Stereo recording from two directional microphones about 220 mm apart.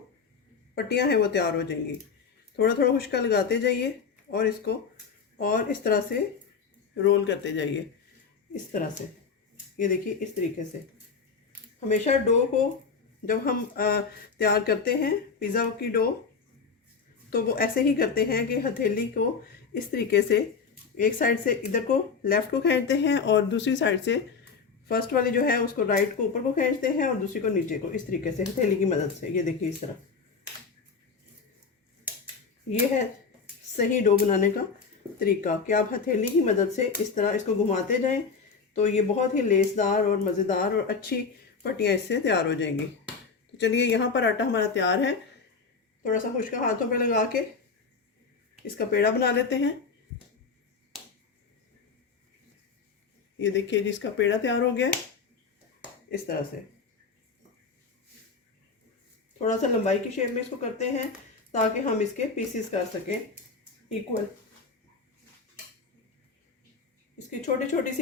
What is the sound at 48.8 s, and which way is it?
Speech, 45° left (ahead or behind).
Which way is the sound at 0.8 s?
45° left (ahead or behind).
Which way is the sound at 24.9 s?
40° left (ahead or behind).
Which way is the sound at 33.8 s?
35° left (ahead or behind).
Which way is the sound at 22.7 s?
55° left (ahead or behind).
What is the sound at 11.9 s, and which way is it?
A woman's voice, 30° left (ahead or behind).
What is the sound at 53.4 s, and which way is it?
Speech, 55° left (ahead or behind).